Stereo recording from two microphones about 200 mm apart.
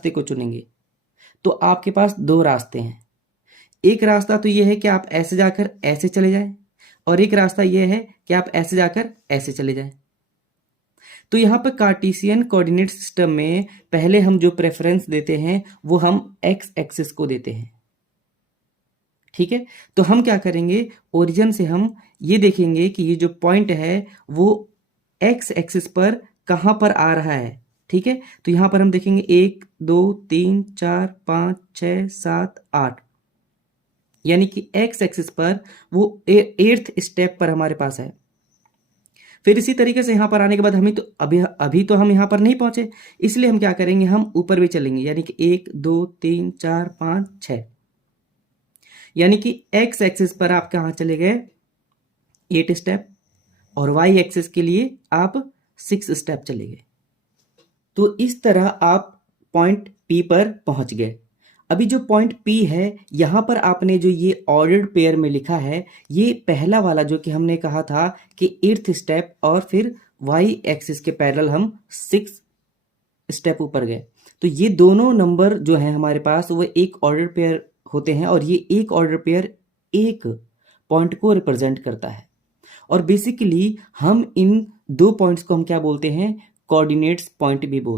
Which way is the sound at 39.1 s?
45° right (ahead or behind).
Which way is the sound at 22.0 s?
50° right (ahead or behind).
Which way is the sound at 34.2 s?
50° right (ahead or behind).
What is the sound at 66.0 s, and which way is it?
Speech, 45° right (ahead or behind).